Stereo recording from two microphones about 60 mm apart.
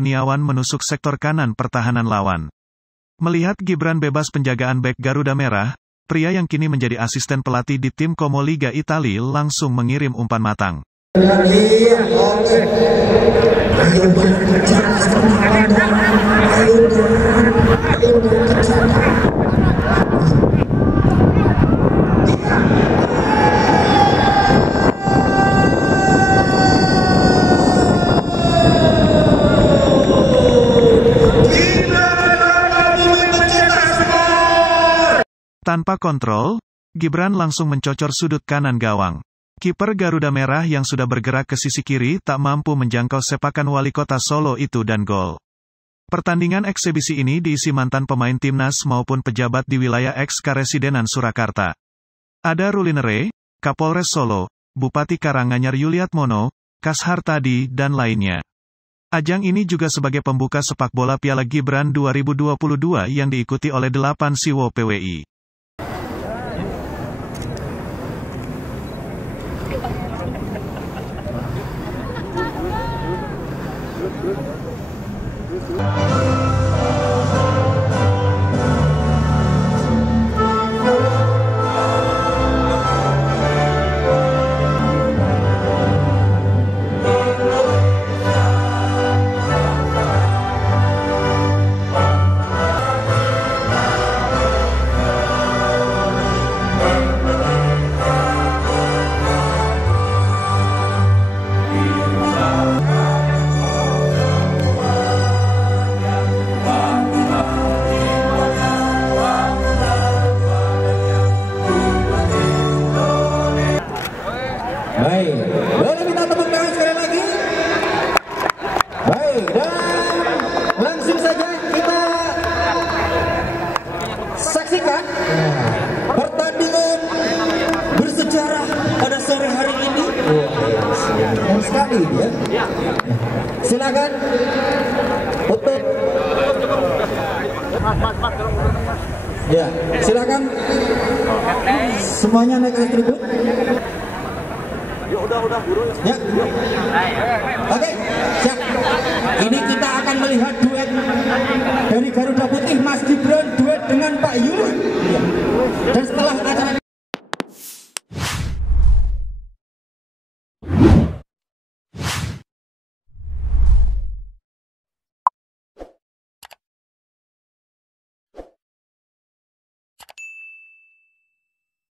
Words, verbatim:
Kurniawan menusuk sektor kanan pertahanan lawan. Melihat Gibran bebas penjagaan bek Garuda Merah, pria yang kini menjadi asisten pelatih di tim Como Liga Italia langsung mengirim umpan matang. Tanpa kontrol, Gibran langsung mencocor sudut kanan gawang. Kiper Garuda Merah yang sudah bergerak ke sisi kiri tak mampu menjangkau sepakan wali kota Solo itu dan gol. Pertandingan eksebisi ini diisi mantan pemain timnas maupun pejabat di wilayah eks-Karesidenan Surakarta. Ada Rulinere, Kapolres Solo, Bupati Karanganyar Yuliatmono, Kashartadi, dan lainnya. Ajang ini juga sebagai pembuka sepak bola Piala Gibran dua ribu dua puluh dua yang diikuti oleh delapan Siwo P W I. Baik, boleh minta tepuk tangan sekali lagi? Baik, dan langsung saja kita saksikan pertandingan bersejarah pada sore hari ini. Wow, sekali ya. Silakan untuk ya, silakan semuanya naik ke tribun. Udah, udah, buru ya. Oke, siap. Ini kita akan melihat duet dari Garuda Putih, Mas Gibran duet dengan Pak Yuri. Dan setelah acara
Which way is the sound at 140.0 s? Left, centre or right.
Left.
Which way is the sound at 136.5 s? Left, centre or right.
Left.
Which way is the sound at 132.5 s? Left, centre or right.
Left.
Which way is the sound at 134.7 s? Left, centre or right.
Left.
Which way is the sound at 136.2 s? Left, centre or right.
Centre.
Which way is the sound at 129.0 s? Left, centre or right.
Left.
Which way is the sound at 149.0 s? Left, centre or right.
Centre.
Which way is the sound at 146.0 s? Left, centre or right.
Left.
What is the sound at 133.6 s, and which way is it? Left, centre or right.
Speech, left.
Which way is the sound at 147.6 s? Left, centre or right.
Left.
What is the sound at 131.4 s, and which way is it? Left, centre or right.
Speech, left.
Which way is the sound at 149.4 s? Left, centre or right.
Left.